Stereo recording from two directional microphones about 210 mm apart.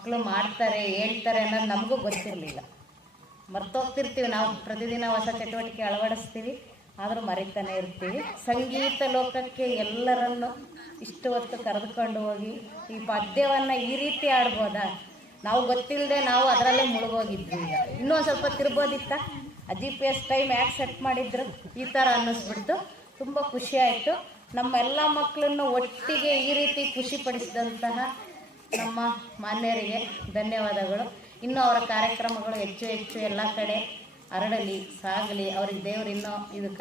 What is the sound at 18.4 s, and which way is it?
A man's voice, 10° left (ahead or behind).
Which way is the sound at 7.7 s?
45° left (ahead or behind).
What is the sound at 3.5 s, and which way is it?
A man's voice, 5° left (ahead or behind).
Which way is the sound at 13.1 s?
5° left (ahead or behind).